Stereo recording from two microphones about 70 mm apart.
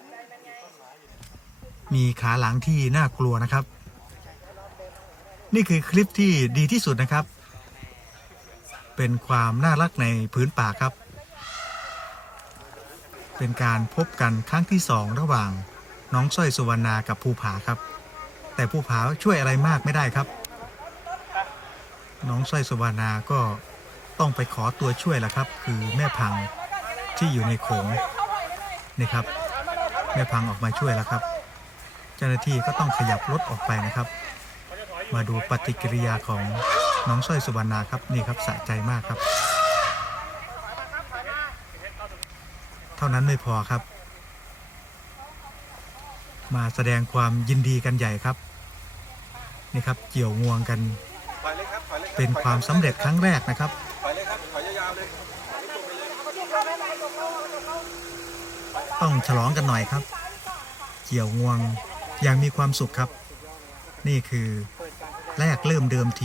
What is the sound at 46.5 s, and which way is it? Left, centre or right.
A man's voice, centre.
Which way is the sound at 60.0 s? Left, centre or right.
Right.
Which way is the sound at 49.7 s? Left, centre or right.
Centre.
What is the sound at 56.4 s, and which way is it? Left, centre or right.
Speech, right.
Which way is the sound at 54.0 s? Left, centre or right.
Right.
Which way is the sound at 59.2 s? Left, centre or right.
Centre.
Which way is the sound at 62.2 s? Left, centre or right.
Centre.